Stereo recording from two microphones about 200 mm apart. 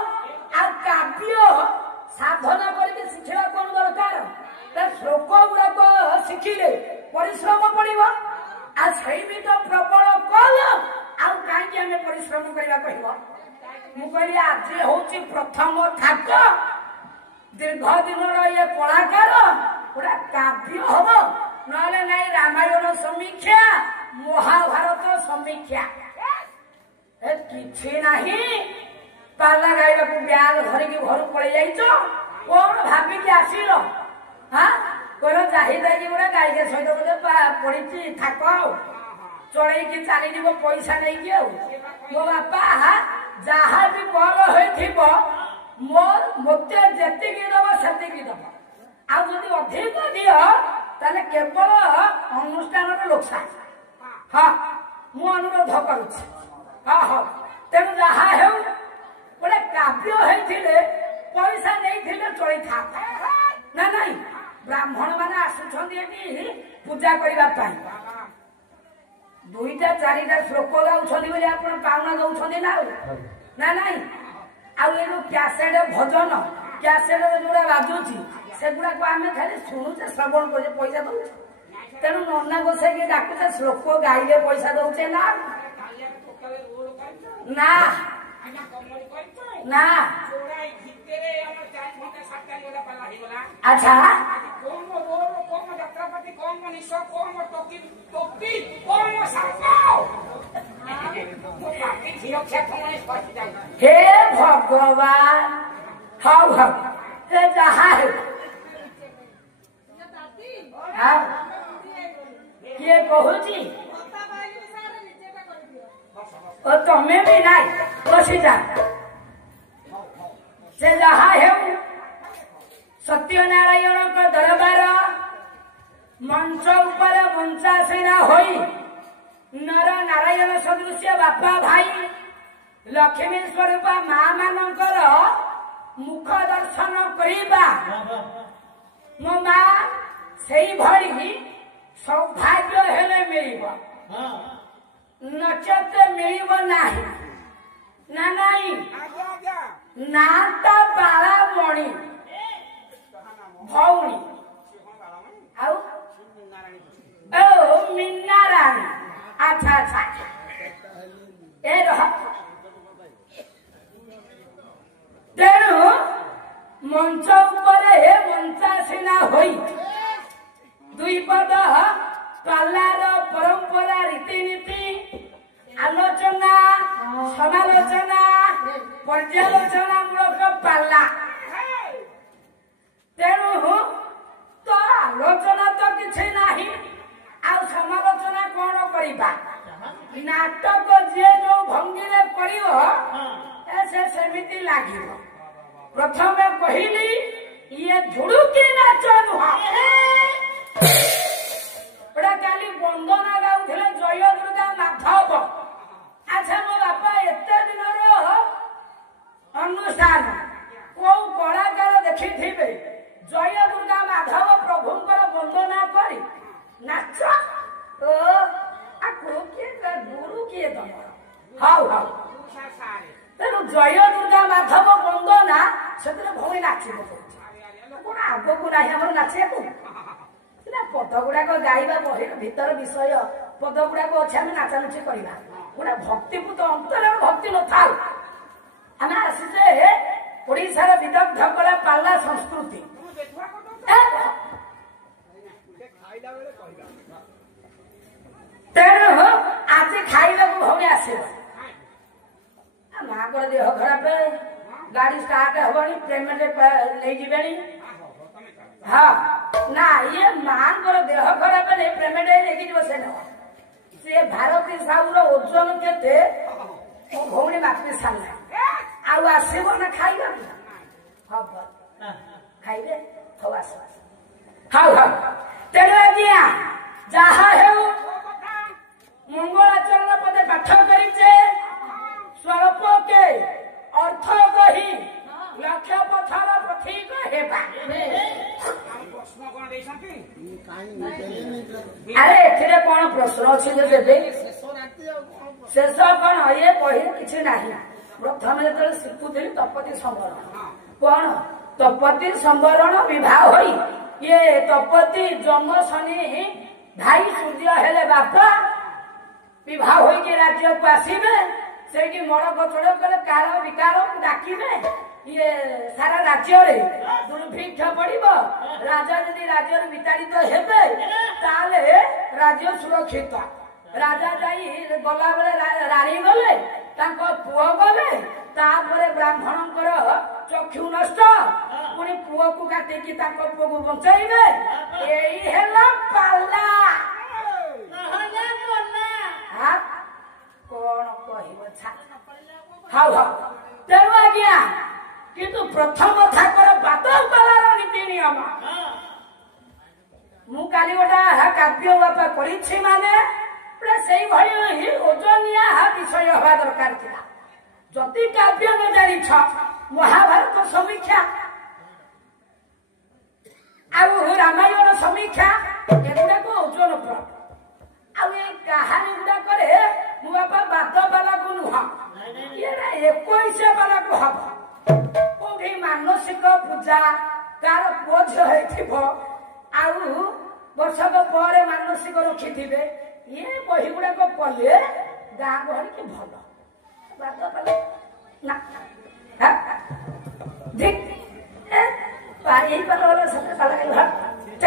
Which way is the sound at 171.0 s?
65° left (ahead or behind).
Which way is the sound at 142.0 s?
65° left (ahead or behind).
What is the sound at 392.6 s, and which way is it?
A man's voice, 60° left (ahead or behind).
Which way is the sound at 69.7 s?
60° left (ahead or behind).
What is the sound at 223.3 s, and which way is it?
A woman's voice, 65° left (ahead or behind).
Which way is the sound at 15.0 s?
75° left (ahead or behind).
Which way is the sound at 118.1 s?
65° left (ahead or behind).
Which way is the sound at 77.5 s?
65° left (ahead or behind).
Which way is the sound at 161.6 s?
65° left (ahead or behind).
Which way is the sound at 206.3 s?
65° left (ahead or behind).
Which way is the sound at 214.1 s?
65° left (ahead or behind).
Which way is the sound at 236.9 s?
65° left (ahead or behind).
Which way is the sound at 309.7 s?
65° left (ahead or behind).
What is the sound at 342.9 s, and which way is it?
Speech, 65° left (ahead or behind).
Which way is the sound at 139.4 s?
65° left (ahead or behind).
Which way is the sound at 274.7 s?
60° left (ahead or behind).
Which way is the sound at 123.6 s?
65° left (ahead or behind).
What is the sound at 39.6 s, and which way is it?
A woman's voice, 65° left (ahead or behind).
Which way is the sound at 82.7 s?
45° left (ahead or behind).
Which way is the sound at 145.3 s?
65° left (ahead or behind).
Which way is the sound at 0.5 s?
5° right (ahead or behind).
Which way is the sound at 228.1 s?
60° left (ahead or behind).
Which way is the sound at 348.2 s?
65° left (ahead or behind).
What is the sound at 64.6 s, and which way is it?
A woman's voice, 65° left (ahead or behind).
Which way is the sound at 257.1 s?
60° left (ahead or behind).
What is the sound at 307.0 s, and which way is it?
A woman's voice, 65° left (ahead or behind).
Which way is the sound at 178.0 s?
65° left (ahead or behind).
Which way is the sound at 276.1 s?
65° left (ahead or behind).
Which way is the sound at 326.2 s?
60° left (ahead or behind).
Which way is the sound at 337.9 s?
65° left (ahead or behind).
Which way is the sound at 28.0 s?
65° left (ahead or behind).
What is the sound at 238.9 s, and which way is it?
A woman's voice, 60° left (ahead or behind).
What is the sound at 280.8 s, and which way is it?
Singing, 65° left (ahead or behind).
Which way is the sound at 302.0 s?
60° left (ahead or behind).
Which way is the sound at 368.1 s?
60° left (ahead or behind).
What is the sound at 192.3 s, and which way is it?
A woman's voice, 65° left (ahead or behind).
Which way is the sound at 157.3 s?
65° left (ahead or behind).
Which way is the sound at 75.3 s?
60° left (ahead or behind).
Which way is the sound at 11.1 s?
65° left (ahead or behind).